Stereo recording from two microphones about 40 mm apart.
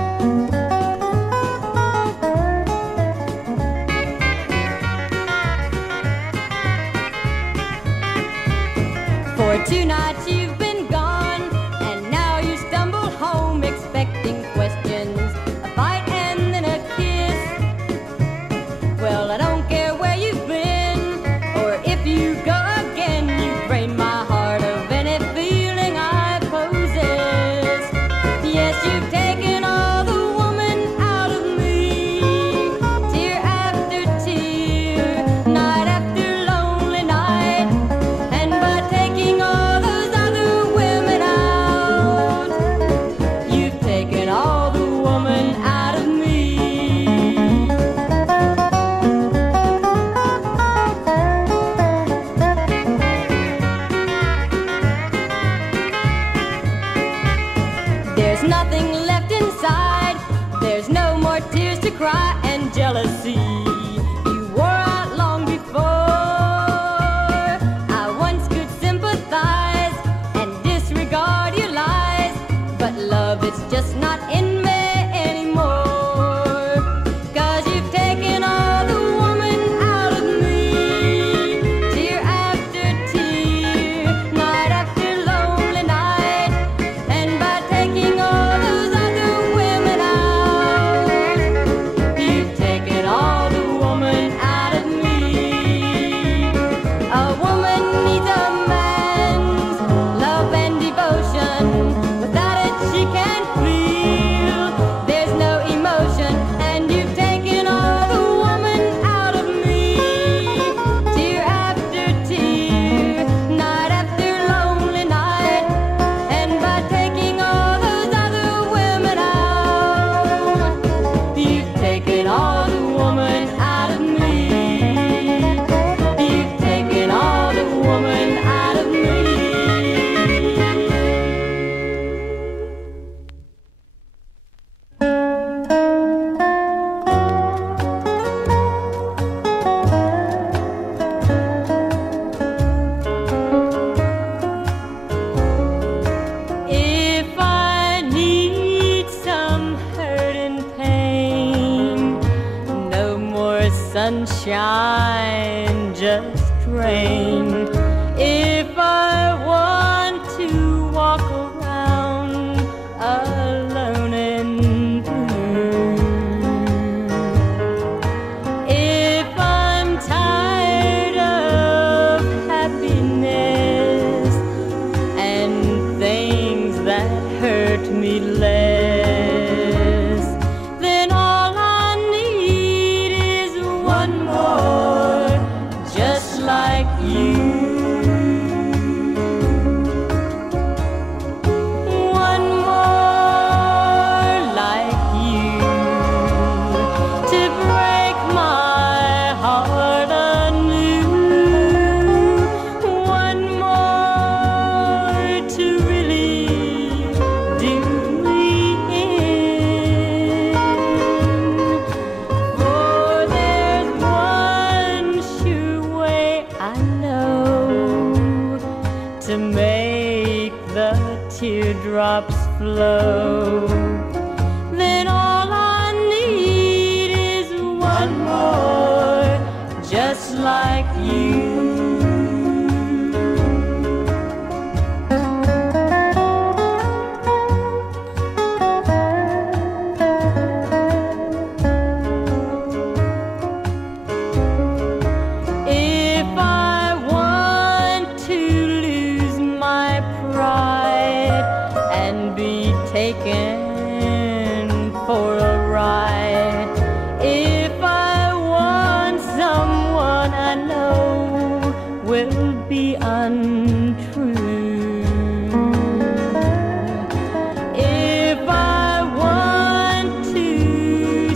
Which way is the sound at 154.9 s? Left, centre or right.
Left.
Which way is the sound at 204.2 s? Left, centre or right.
Centre.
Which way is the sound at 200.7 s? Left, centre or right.
Right.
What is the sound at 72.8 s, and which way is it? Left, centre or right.
Music, centre.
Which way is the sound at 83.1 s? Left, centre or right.
Centre.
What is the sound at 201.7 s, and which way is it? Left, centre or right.
Music, right.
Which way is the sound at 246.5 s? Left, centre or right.
Left.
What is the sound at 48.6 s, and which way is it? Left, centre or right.
Music, centre.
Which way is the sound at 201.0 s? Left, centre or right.
Centre.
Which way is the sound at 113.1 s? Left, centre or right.
Centre.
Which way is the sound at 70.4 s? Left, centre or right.
Centre.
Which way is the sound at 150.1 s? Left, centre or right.
Centre.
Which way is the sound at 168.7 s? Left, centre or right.
Right.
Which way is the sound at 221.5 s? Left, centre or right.
Centre.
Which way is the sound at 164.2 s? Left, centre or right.
Centre.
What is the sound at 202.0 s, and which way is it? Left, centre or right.
Music, centre.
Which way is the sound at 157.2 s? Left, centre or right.
Centre.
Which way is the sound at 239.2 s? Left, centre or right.
Centre.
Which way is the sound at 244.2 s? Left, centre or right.
Centre.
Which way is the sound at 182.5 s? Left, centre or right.
Centre.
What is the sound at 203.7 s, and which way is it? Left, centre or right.
Music, left.